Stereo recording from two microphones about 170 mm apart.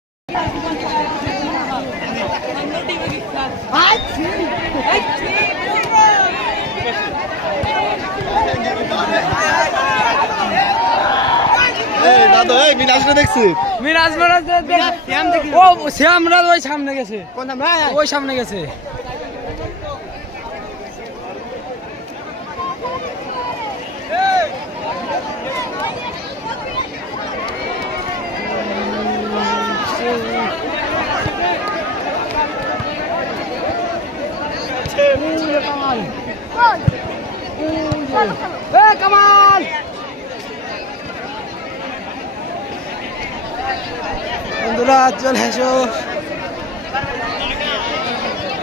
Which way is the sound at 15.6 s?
20° right (ahead or behind).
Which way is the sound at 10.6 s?
20° left (ahead or behind).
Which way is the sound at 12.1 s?
35° right (ahead or behind).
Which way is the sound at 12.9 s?
90° right.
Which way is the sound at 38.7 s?
20° left (ahead or behind).